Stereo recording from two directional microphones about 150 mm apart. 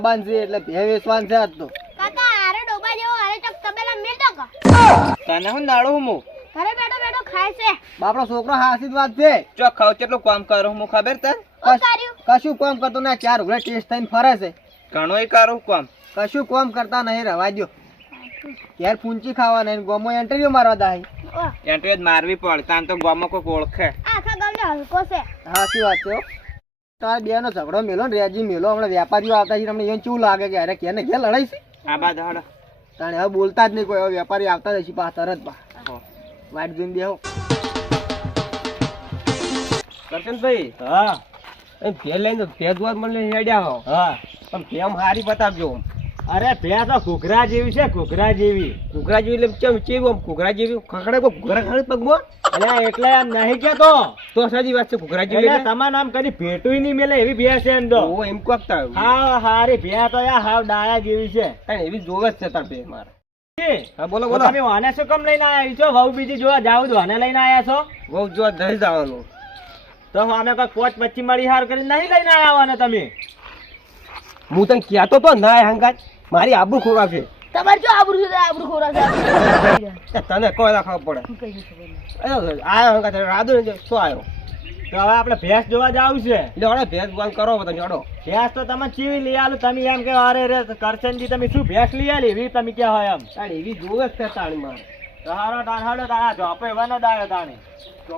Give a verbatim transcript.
બાંધે એટલે ભે વેચવાન છે આજ તો કાકા આરે ડોબા જેવો આરે ચક તબેલા મેલ દો કા તને હું નાડો હું ઘરે બેઠો બેઠો ખાય છે બાપડો છોકરો હાસી વાત છે ચો ખાવ કેટલું કામ કરો હું ખબર તને કશું કામ કરતો ના ચાર ઉગડે ટેસ્ટ થઈને ફરે છે ઘણોય કરું કામ કશું કામ કરતા નહીં રવા દો યાર પૂંચી ખાવા નહીં ગોમો ઇન્ટરવ્યુ મારવા દાહી ઇન્ટરવ્યુ મારવી પડે તાન તો ગોમો કોઈ ઓળખે આખા ગામને હલકો છે હાસી વાત છે તાર બેનો ઝઘડો મેલો ને રેજી મેલો હમણાં વેપારીઓ આવતા છે તમને એને ચૂ લાગે કે અરે કેને કે લડાઈ છે આ બાદ હડો તાણે હવે બોલતા જ નહીં કોઈ હવે વેપારી આવતા જ છે પા તરત પા વાટ જોઈને બેહો કરશનભાઈ હા એ ભે લઈને ભે દોર મને હેડ્યા હો હા પણ ભેમ હારી બતાવજો અરે ભે તો ઘૂઘરા જેવી છે ઘૂઘરા જેવી ઘૂઘરા જેવી એટલે કેમ ચેવું ઘૂઘરા જેવી ખખડે કો ઘૂઘરા ખાલી પગમાં અલ્યા એટલે એમ નહીં કેતો તો સાજી વાત છે ઘૂઘરા જેવી એટલે તમારું નામ કદી ભેટુય નહીં મેલે એવી ભે છે એમ તો ઓ એમ કોકતા હા હારી ભે તો યા હાવ ડાયા જેવી છે પણ એવી જોવે જ છે તાર ભે મારે હા બોલો બોલો તમે વાને શું કમ લઈને આયા છો વહુ બીજી જોવા જાવ તો વાને લઈને આયા છો વહુ જોવા દઈ જવાનું તો અમે કોઈ પોચ પચી મળી હાર કરી નહીં લઈને આયા વાને તમે હું તને કહેતો તો ના હંગાત મારી આબરૂ ખોરા છે તમાર જો આબરૂ છે આબરૂ ખોરા છે તને કોઈ ના ખબર પડે આયો હંગાત રાદુ ને શું આયો તો હવે આપણે ભેંસ જોવા જાવ છે લેડો ભેંસ બંધ કરો તમે જોડો ભેંસ તો તમે ચીવી લઈ આલો તમે એમ કે અરે રે કરશનજી તમે શું ભેંસ લઈ આલી એવી તમે કે હોય એમ તાણી એવી જોવે છે તાણી માર તારો ડાહાડો તારા જોપે વનો દાયો તાણી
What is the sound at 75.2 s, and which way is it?
Speech, 15° left (ahead or behind).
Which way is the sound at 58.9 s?
20° left (ahead or behind).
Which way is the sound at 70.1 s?
55° left (ahead or behind).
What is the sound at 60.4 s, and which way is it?
Speech, 20° left (ahead or behind).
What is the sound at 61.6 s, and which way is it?
Speech, 10° left (ahead or behind).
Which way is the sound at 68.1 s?
5° left (ahead or behind).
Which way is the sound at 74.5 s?
Centre (ahead or behind).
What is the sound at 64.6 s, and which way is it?
A man's voice, 55° left (ahead or behind).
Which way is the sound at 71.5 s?
55° left (ahead or behind).